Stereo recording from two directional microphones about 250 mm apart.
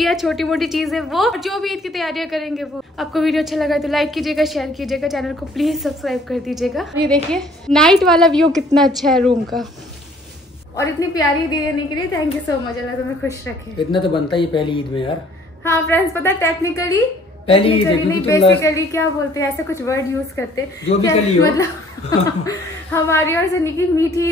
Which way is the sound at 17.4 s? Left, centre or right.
Left.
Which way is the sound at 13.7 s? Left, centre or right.
Centre.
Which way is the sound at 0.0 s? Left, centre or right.
Centre.